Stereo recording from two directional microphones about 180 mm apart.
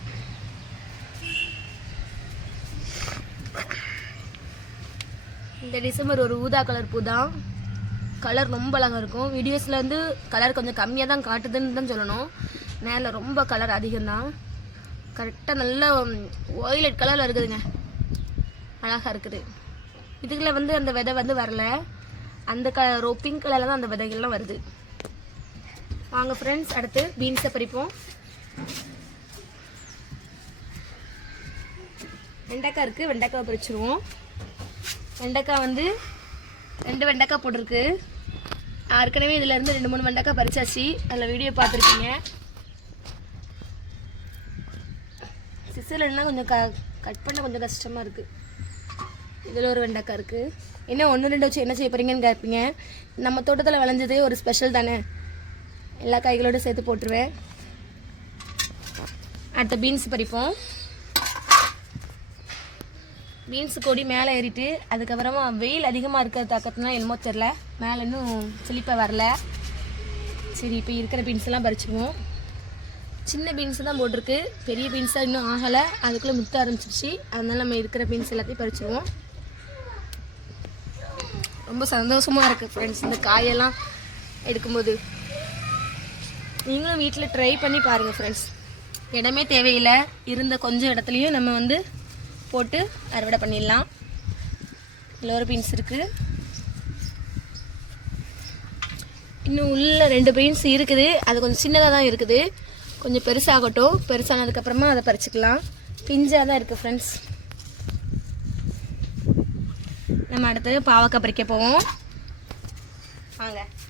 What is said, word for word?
இந்த டிசம்பர் ஒரு ஊதா கலர் பூ தான். கலர் ரொம்ப அழகாக இருக்கும். வீடியோஸில் வந்து கலர் கொஞ்சம் கம்மியாக தான் காட்டுதுன்னு தான் சொல்லணும். நேரில் ரொம்ப கலர் அதிகம்தான். கரெக்டாக நல்ல ஒயிலட் கலரில் இருக்குதுங்க, அழகாக இருக்குது. இதுக்குள்ள வந்து அந்த விதை வந்து வரல, அந்த கலர் பிங்க் கலரில் தான் அந்த விதைகள்லாம் வருது. வாங்க ஃப்ரெண்ட்ஸ், அடுத்து பீன்ஸை பறிப்போம். வெண்டைக்காய் இருக்குது, வெண்டைக்காய் பறிச்சிருவோம். வெண்டைக்காய் வந்து ரெண்டு வெண்டைக்காய் போட்டிருக்கு. ஏற்கனவே இதிலேருந்து ரெண்டு மூணு வெண்டைக்காய் பறிச்சாச்சு, அதில் வீடியோ பார்த்துருக்கீங்க. சிசர்லன்னா கொஞ்சம் க கட் பண்ண கொஞ்சம் கஷ்டமாக இருக்குது. இதில் ஒரு வெண்டைக்காய் இருக்குது. என்ன ஒன்று ரெண்டு வச்சு என்ன செய்ய போகிறீங்கன்னு கேட்பீங்க. நம்ம தோட்டத்தில் விளைஞ்சதே ஒரு ஸ்பெஷல் தானே, எல்லா காய்களோடு சேர்த்து போட்டுருவேன். அடுத்த பீன்ஸ் பறிப்போம். பீன்ஸு கொடி மேலே ஏறிட்டு அதுக்கப்புறமா வெயில் அதிகமாக இருக்கிற தாக்கத்துனா என்னமோ தெரில, மேலே இன்னும் செழிப்பாக வரல. சரி, இப்போ இருக்கிற பீன்ஸ்லாம் பறிச்சுக்குவோம். சின்ன பீன்ஸு தான் போட்டிருக்கு, பெரிய பீன்ஸாக இன்னும் ஆகலை, அதுக்குள்ளே முத்த ஆரம்பிச்சிருச்சு. அதனால நம்ம இருக்கிற பீன்ஸ் எல்லாத்தையும் பறிச்சுருவோம். ரொம்ப சந்தோஷமாக இருக்குது ஃப்ரெண்ட்ஸ் இந்த காயெல்லாம் எடுக்கும்போது. நீங்களும் வீட்டில் ட்ரை பண்ணி பாருங்கள் ஃப்ரெண்ட்ஸ். இடமே தேவையில்லை, இருந்த கொஞ்சம் இடத்துலையும் நம்ம வந்து போட்டு அறுவடை பண்ணிடலாம். இதில் ஒரு பீன்ஸ் இருக்குது, இன்னும் உள்ள ரெண்டு பீன்ஸ் இருக்குது. அது கொஞ்சம் சின்னதாக தான் இருக்குது, கொஞ்சம் பெருசாகட்டும். பெருசானதுக்கப்புறமா அதை பறிச்சுக்கலாம். பிஞ்சாக தான் இருக்குது ஃப்ரெண்ட்ஸ். நம்ம அடுத்தது பாவக்காய் பறிக்க போவோம். வாங்க.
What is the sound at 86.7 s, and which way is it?
A woman's voice, 20° right (ahead or behind).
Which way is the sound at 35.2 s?
25° right (ahead or behind).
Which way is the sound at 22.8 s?
15° right (ahead or behind).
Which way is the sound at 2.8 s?
5° left (ahead or behind).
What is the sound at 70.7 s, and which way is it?
A woman's voice, 25° right (ahead or behind).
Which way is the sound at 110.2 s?
40° right (ahead or behind).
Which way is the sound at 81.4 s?
20° right (ahead or behind).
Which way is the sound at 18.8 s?
20° right (ahead or behind).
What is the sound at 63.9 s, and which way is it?
A woman's voice, 40° right (ahead or behind).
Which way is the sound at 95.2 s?
40° right (ahead or behind).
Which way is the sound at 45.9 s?
45° right (ahead or behind).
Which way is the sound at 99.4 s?
35° right (ahead or behind).